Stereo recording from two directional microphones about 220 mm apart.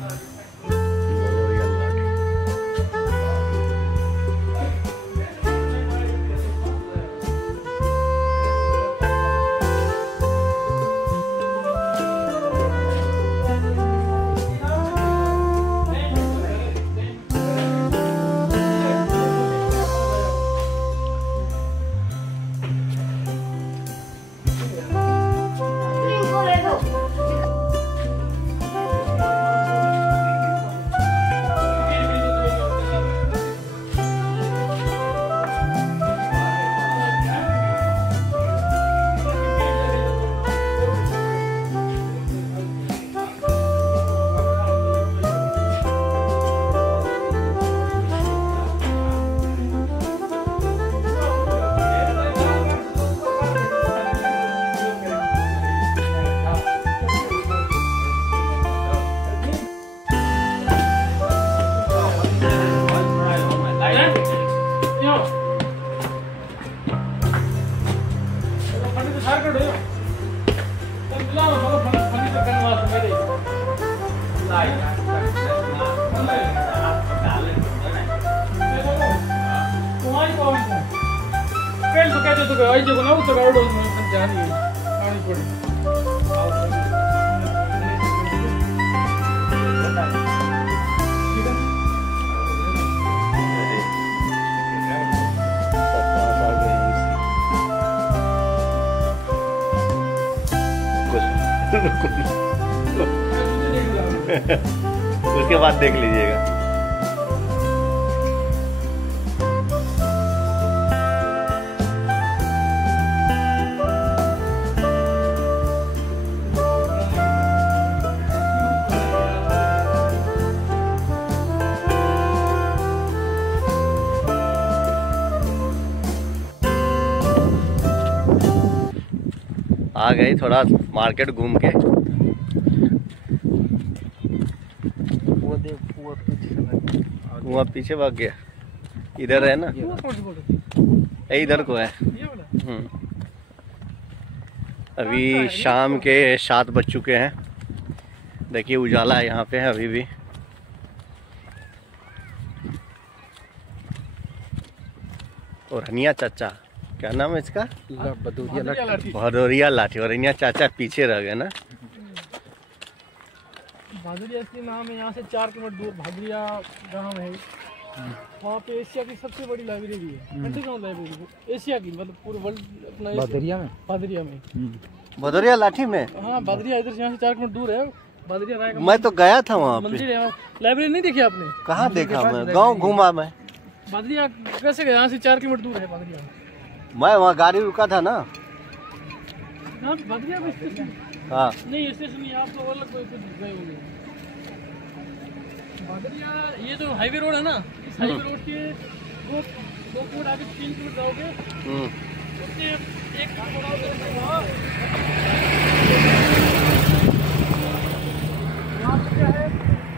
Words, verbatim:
उसके बाद देख लीजिएगा। आ गई थोड़ा मार्केट घूम के। वहाँ पीछे भाग गया, इधर है ना, इधर को है। अभी शाम के सात बज चुके हैं। देखिए उजाला है यहाँ पे अभी भी। और हनिया चाचा, क्या नाम है इसका? भदौरिया लाठी। और हनिया चाचा पीछे रह गए ना। भादुरिया इसलिए नाम है, यहाँ से चार किलोमीटर दूर भादुरिया गांव है। वहाँ पे एशिया की सबसे बड़ी लाइब्रेरी है, अंडरग्राउंड लाइब्रेरी एशिया की, मतलब पूरे वर्ल्ड अपना भादुरिया में। भादुरिया में भदौरिया लाठी में। हाँ भादुरिया इधर से यहाँ से चार किलोमीटर दूर है। भादुरिया राय का मैं तो गया था वहाँ मंदिर है। लाइब्रेरी नहीं देखी आपने? कहाँ देखा, मैं गाँव घूमा। मैं भादुरिया कैसे गया? यहाँ से चार किलोमीटर दूर है भादुरिया। मैं वहाँ गाड़ी रुका था ना। भादुरिया में स्टेशन? हाँ नहीं स्टेशन नहीं, आप लोग अलग कोई कुछ गए होंगे। भादुरिया ये जो हाईवे रोड है ना, इस हाईवे रोड के दो दो किलोमीटर आगे तीन किलोमीटर जाओगे, उससे एक वहाँ क्या है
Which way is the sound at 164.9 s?
40° left (ahead or behind).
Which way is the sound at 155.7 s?
Centre (ahead or behind).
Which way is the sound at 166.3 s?
20° left (ahead or behind).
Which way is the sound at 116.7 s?
Centre (ahead or behind).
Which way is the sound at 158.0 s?
25° left (ahead or behind).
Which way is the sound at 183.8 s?
50° right (ahead or behind).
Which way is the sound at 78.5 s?
Centre (ahead or behind).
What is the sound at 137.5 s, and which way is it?
Speech, 5° right (ahead or behind).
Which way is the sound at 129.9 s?
Centre (ahead or behind).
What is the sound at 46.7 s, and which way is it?
Music, centre (ahead or behind).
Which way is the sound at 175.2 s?
Centre (ahead or behind).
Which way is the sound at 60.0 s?
Centre (ahead or behind).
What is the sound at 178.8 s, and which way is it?
Speech, centre (ahead or behind).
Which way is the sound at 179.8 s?
50° right (ahead or behind).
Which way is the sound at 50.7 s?
Centre (ahead or behind).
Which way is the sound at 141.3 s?
5° right (ahead or behind).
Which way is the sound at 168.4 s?
30° right (ahead or behind).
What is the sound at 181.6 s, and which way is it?
Speech, 5° right (ahead or behind).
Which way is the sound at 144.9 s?
Centre (ahead or behind).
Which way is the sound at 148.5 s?
5° right (ahead or behind).